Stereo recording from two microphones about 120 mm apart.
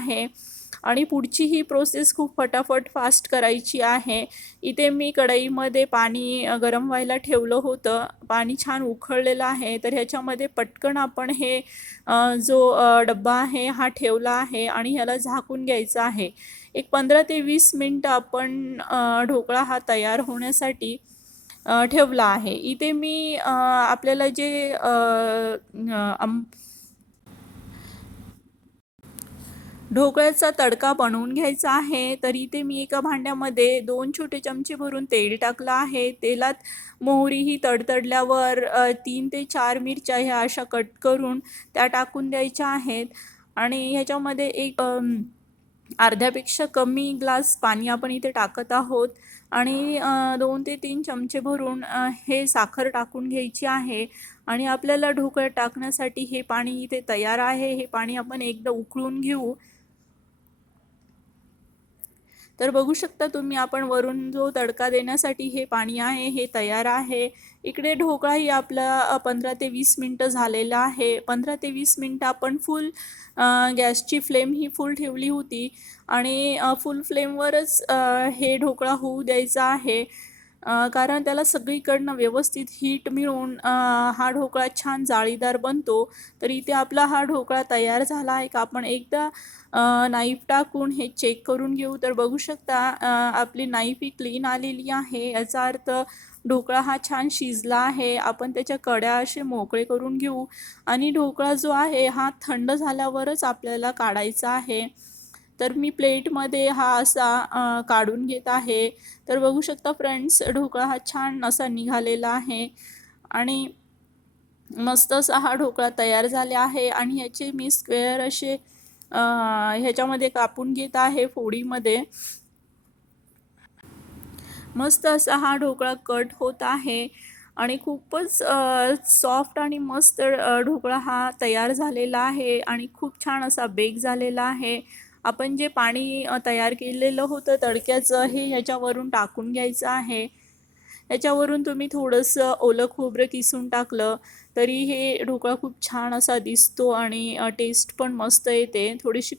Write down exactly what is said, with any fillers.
आहे आणि पुढची ही प्रोसेस खूप फटाफट फास्ट करायची आहे। इथे मी कढईमध्ये पाणी गरम व्हायला ठेवलं होतं, पाणी छान उकळलेलं आहे। तर ह्याच्यामध्ये पटकन आपण हे जो डब्बा आहे हा ठेवला आहे आणि ह्याला झाकून घ्यायचं आहे। एक पंधरा ते वीस मिनटं आपण ढोकळा हा तयार होण्यासाठी ठेवला आहे। इथे मी आपल्याला जे ढोकळ्याचा तडका बनवून घ्यायचा आहे। तर इथे मी एका भांड्यामध्ये दोन छोटे चमचे भरून तेल टाकलं आहे। तेलात मोहरी ही तडतडल्यावर तीन ते चार मिरच्या ह्या अशा कट करून त्या टाकून द्यायच्या आहेत आणि ह्याच्यामध्ये एक अर्ध्यापेक्षा कमी ग्लास पाणी आपण इथे टाकत आहोत आणि दोन ते तीन चमचे भरून हे साखर टाकून घ्यायची आहे आणि आपल्याला ढोकळ्यात टाकण्यासाठी हे पाणी इथे तयार आहे। हे पाणी आपण एकदा उकळून घेऊ। तर बघू शकता तुम्ही, आपण वरून जो तडका देण्यासाठी हे पाणी आहे हे तयार आहे। इकडे ढोकळाही आपला पंधरा ते वीस मिनटं झालेला आहे। पंधरा ते वीस मिनटं आपण फुल गॅसची फ्लेम ही फुल ठेवली होती आणि फुल फ्लेमवरच हे ढोकळा होऊ द्यायचा आहे, कारण त्याला सगळीकडनं व्यवस्थित हीट मिळून हा ढोकळा छान जाळीदार बनतो। तर इथे आपला हा ढोकळा तयार झाला आहे का आपण एकदा नाईफ टाकून हे चेक करून घेऊ। तर बघू शकता आपली नाईफ ही क्लीन आलेली आहे, याचा अर्थ ढोकळा हा छान शिजला आहे। आपण त्याच्या कड्या असे मोकळे करून घेऊ आणि ढोकळा जो आहे हा थंड झाल्यावरच आपल्याला काढायचा आहे। तर मी प्लेटमध्ये हा असा काढून घेत आहे। तर बघू शकता फ्रेंड्स, ढोकळा हा छान असा निघालेला आहे आणि मस्त असा हा ढोकळा तयार झाला आहे आणि ह्याचे मी स्क्वेअर असे ह्याच्यामध्ये कापून घेत आहे फोडीमध्ये। मस्त असा हा ढोकळा कट होत आहे आणि खूपच सॉफ्ट आणि मस्त ढोकळा हा तयार झालेला आहे आणि खूप छान असा बेक झालेला आहे। आपण जे पाणी तयार केलेलं होतं तडक्याचं हे ह्याच्यावरून टाकून घ्यायचं आहे। ह्याच्यावरून तुम्ही थोडंसं ओलं खोबरं किसून टाकलं तरी हे ढोकळा खूप छान असा दिसतो आणि टेस्ट पण मस्त येते। थोडीशी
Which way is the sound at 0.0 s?
25° left (ahead or behind).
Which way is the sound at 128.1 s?
20° left (ahead or behind).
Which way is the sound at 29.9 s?
25° left (ahead or behind).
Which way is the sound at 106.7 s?
30° left (ahead or behind).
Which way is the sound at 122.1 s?
15° left (ahead or behind).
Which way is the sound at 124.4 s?
25° left (ahead or behind).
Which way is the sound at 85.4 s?
25° left (ahead or behind).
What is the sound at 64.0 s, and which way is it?
A woman's voice, 20° left (ahead or behind).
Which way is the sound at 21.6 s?
30° left (ahead or behind).